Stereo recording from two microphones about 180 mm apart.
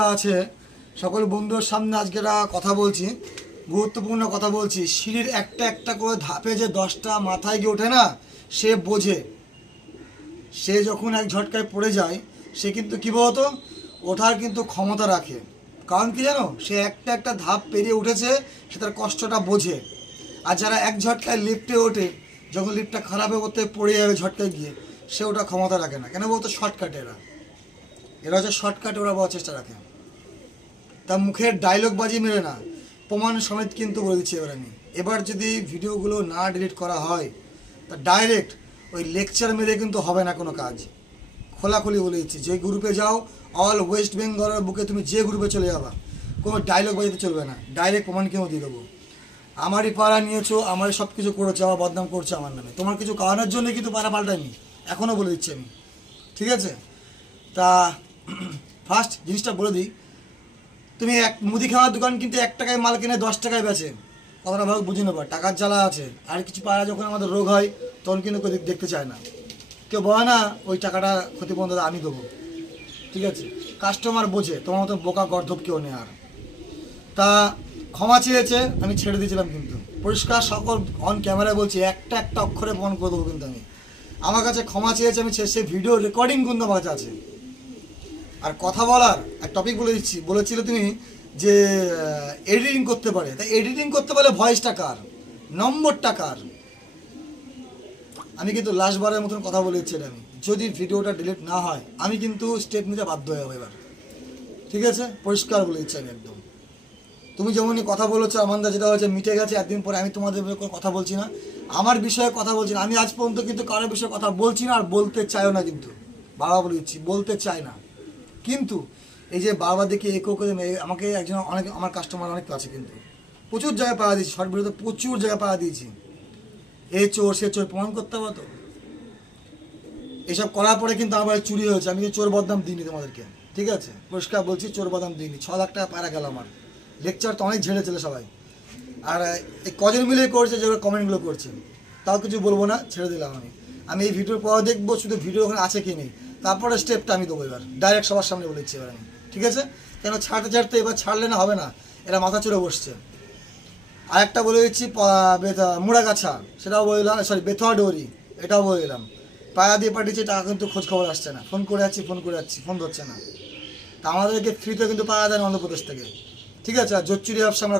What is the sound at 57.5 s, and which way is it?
Speech, 10° left (ahead or behind).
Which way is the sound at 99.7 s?
25° left (ahead or behind).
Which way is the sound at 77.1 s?
Centre (ahead or behind).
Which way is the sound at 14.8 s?
5° left (ahead or behind).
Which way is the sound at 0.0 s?
5° left (ahead or behind).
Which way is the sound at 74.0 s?
5° left (ahead or behind).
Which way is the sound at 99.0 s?
Centre (ahead or behind).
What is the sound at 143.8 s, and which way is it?
A man's voice, centre (ahead or behind).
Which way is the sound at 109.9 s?
25° left (ahead or behind).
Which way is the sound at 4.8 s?
Centre (ahead or behind).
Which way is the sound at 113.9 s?
10° left (ahead or behind).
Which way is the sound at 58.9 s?
Centre (ahead or behind).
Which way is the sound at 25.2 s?
Centre (ahead or behind).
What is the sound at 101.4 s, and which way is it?
A man's voice, 30° left (ahead or behind).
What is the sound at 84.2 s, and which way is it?
A man's voice, 25° left (ahead or behind).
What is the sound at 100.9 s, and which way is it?
A man's voice, 5° left (ahead or behind).